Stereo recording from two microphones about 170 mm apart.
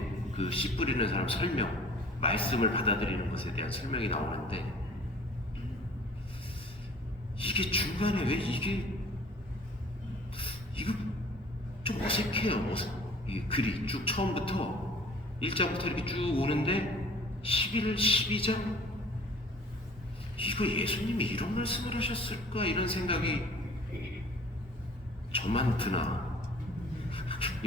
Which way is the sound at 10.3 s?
30° left (ahead or behind).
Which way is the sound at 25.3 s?
35° left (ahead or behind).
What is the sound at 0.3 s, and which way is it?
A man's voice, 35° left (ahead or behind).